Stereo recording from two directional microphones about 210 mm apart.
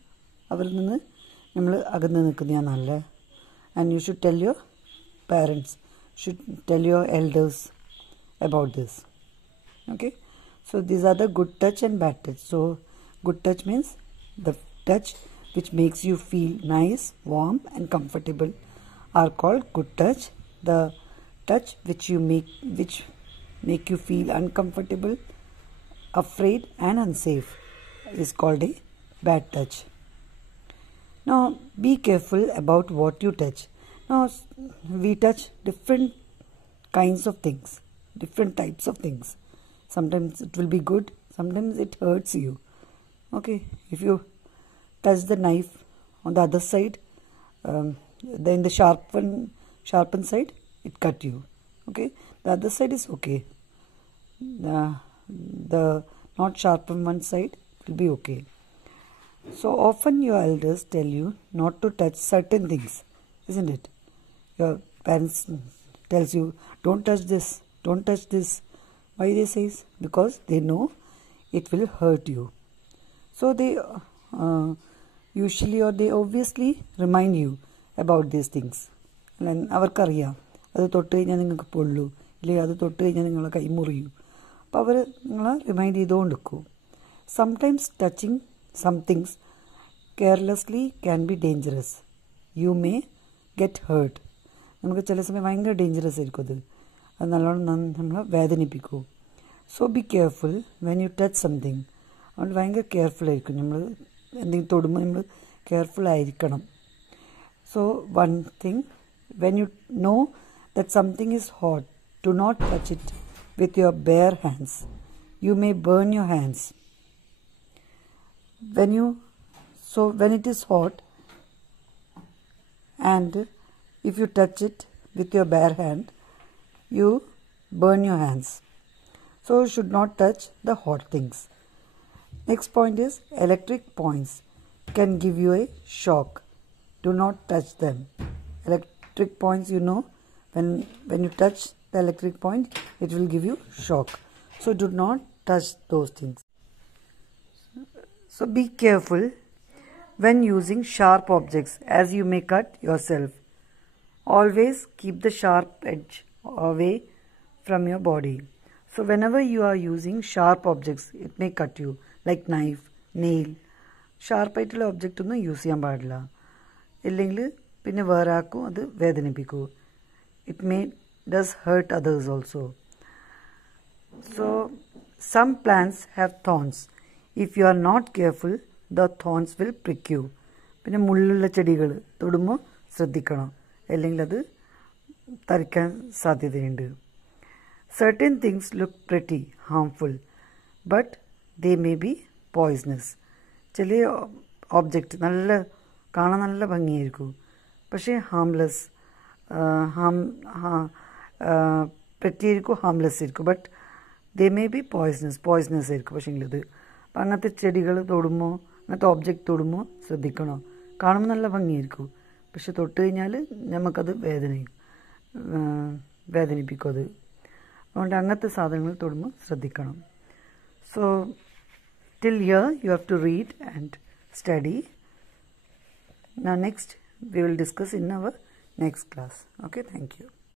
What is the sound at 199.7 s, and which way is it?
Speech, centre (ahead or behind).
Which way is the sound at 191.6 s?
Centre (ahead or behind).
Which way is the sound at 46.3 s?
25° right (ahead or behind).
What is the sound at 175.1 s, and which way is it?
Speech, 5° left (ahead or behind).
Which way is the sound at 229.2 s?
20° right (ahead or behind).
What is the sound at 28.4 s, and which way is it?
Speech, 25° right (ahead or behind).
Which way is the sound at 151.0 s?
Centre (ahead or behind).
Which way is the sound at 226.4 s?
10° right (ahead or behind).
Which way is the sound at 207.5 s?
10° right (ahead or behind).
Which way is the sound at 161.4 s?
Centre (ahead or behind).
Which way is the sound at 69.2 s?
30° right (ahead or behind).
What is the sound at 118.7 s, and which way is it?
Speech, 20° right (ahead or behind).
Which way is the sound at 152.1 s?
5° left (ahead or behind).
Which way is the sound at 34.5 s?
15° right (ahead or behind).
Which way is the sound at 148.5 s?
Centre (ahead or behind).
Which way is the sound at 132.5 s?
20° right (ahead or behind).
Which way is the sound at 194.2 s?
10° right (ahead or behind).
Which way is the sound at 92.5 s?
30° right (ahead or behind).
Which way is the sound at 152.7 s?
10° right (ahead or behind).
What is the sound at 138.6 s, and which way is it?
Speech, 20° right (ahead or behind).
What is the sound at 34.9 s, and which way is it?
A woman's voice, 25° right (ahead or behind).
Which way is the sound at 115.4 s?
25° right (ahead or behind).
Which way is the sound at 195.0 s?
5° right (ahead or behind).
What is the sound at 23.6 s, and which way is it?
Speech, 30° right (ahead or behind).